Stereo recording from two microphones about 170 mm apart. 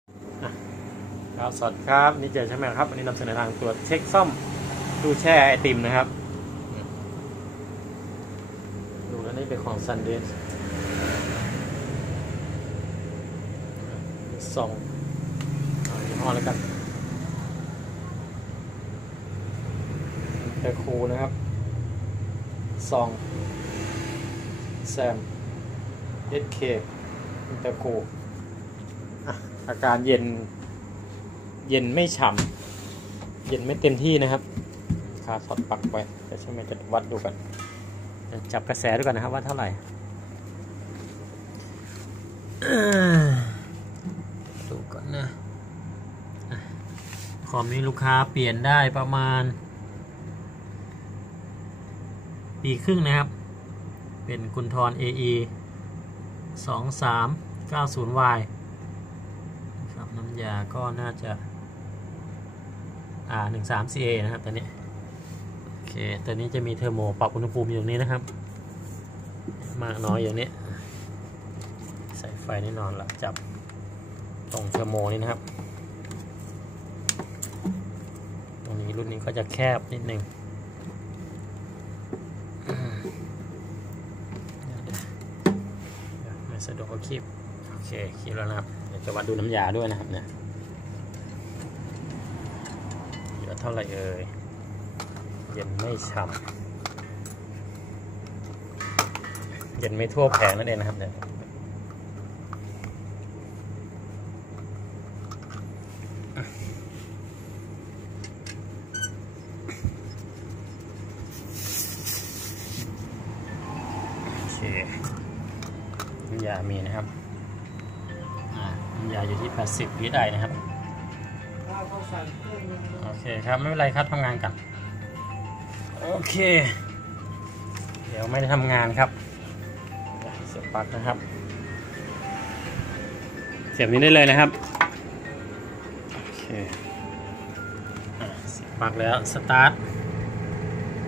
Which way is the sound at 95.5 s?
15° left (ahead or behind).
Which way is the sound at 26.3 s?
5° left (ahead or behind).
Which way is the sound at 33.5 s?
35° left (ahead or behind).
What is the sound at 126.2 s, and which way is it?
Speech, 25° left (ahead or behind).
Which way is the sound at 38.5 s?
15° left (ahead or behind).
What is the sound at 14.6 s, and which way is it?
Speech, 5° left (ahead or behind).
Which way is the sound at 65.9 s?
5° left (ahead or behind).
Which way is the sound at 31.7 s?
25° left (ahead or behind).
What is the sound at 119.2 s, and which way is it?
Speech, centre (ahead or behind).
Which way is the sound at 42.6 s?
10° left (ahead or behind).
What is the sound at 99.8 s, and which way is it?
Speech, 15° left (ahead or behind).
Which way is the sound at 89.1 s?
25° left (ahead or behind).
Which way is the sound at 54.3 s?
Centre (ahead or behind).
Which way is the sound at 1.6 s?
15° right (ahead or behind).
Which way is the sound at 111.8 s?
15° left (ahead or behind).